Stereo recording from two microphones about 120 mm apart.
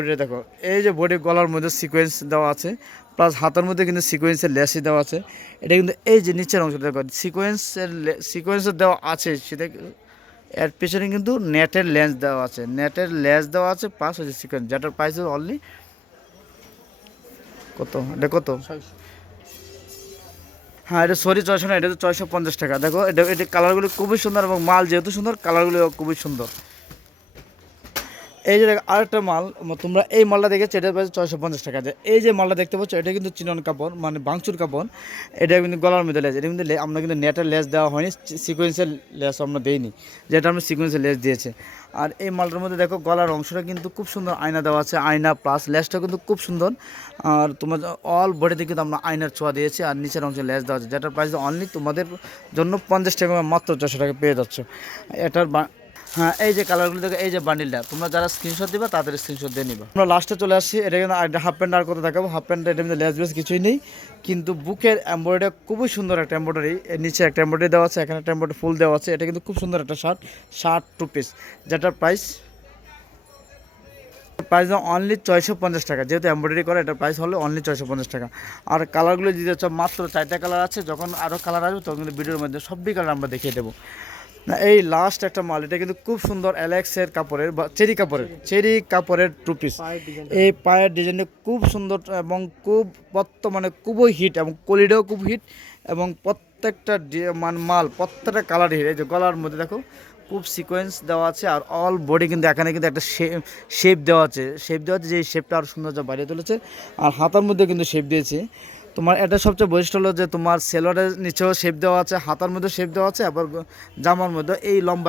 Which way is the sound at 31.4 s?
30° right (ahead or behind).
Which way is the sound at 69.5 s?
65° right (ahead or behind).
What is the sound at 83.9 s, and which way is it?
Speech, 30° right (ahead or behind).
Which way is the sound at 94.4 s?
40° right (ahead or behind).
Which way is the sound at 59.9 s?
20° right (ahead or behind).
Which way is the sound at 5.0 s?
80° right.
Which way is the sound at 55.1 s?
10° left (ahead or behind).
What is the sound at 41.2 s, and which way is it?
Speech, 35° right (ahead or behind).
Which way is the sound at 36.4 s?
35° right (ahead or behind).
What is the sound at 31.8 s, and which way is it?
Speech, 55° right (ahead or behind).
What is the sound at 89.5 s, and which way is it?
A man's voice, 85° right.